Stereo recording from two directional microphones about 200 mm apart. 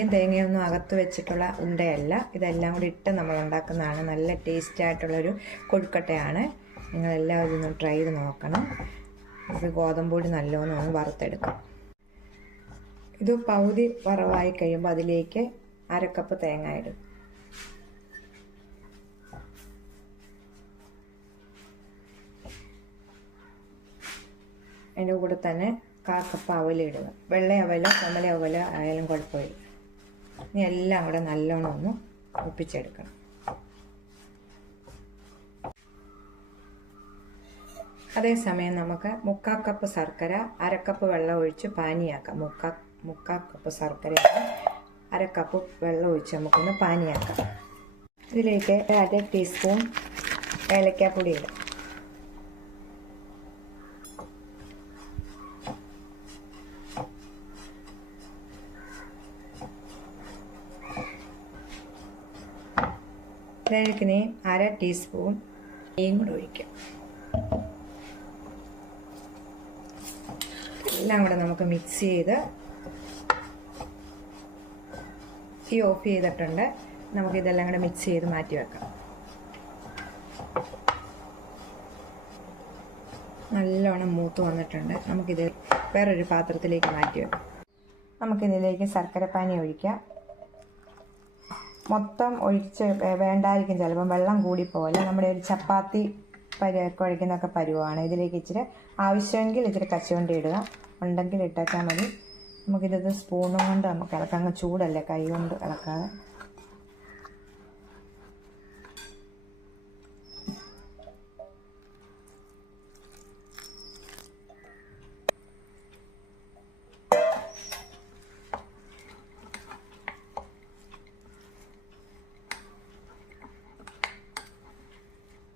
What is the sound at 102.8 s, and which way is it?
Speech, 10° right (ahead or behind).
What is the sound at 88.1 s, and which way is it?
Speech, 10° right (ahead or behind).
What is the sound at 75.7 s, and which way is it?
Speech, 45° right (ahead or behind).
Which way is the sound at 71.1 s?
45° right (ahead or behind).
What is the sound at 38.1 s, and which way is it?
Speech, 45° right (ahead or behind).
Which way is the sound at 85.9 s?
45° right (ahead or behind).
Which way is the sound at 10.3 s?
40° right (ahead or behind).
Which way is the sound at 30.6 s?
45° right (ahead or behind).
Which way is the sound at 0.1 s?
45° right (ahead or behind).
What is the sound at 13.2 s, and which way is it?
A woman's voice, 45° right (ahead or behind).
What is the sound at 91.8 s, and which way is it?
Speech, 10° right (ahead or behind).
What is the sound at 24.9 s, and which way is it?
A woman's voice, 45° right (ahead or behind).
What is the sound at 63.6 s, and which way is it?
Speech, 50° right (ahead or behind).